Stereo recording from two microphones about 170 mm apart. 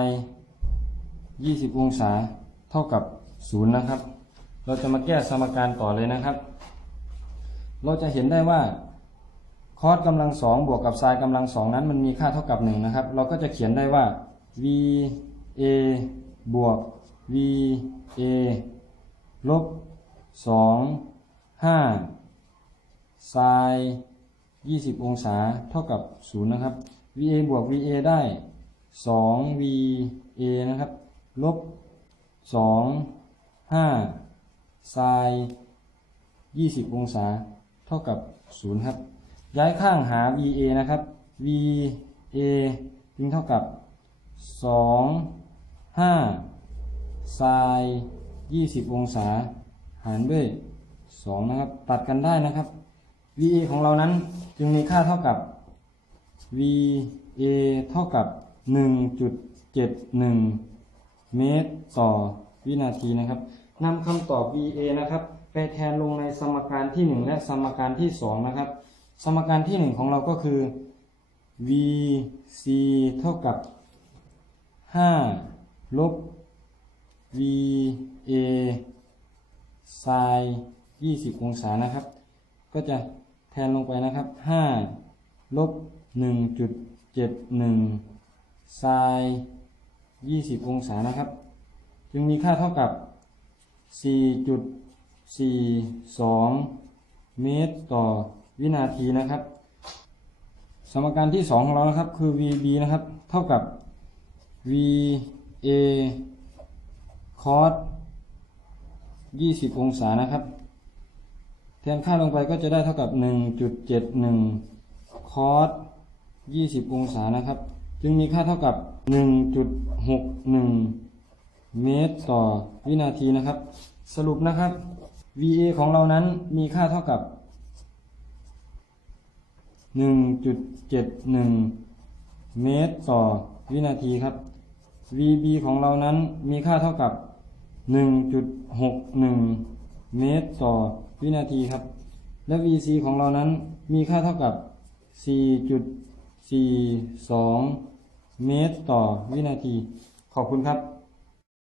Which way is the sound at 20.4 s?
25° left (ahead or behind).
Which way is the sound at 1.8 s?
25° left (ahead or behind).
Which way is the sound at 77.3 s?
30° left (ahead or behind).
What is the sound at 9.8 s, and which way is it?
A man's voice, 25° left (ahead or behind).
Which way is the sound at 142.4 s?
30° left (ahead or behind).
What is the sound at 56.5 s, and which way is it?
Speech, 30° left (ahead or behind).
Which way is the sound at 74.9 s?
30° left (ahead or behind).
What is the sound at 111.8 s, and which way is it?
A man's voice, 30° left (ahead or behind).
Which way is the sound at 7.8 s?
20° left (ahead or behind).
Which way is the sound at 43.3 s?
30° left (ahead or behind).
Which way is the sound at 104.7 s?
25° left (ahead or behind).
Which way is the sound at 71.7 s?
30° left (ahead or behind).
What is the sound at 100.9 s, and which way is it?
A man's voice, 30° left (ahead or behind).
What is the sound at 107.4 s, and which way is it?
Speech, 30° left (ahead or behind).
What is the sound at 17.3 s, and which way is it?
A man's voice, 25° left (ahead or behind).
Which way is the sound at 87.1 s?
25° left (ahead or behind).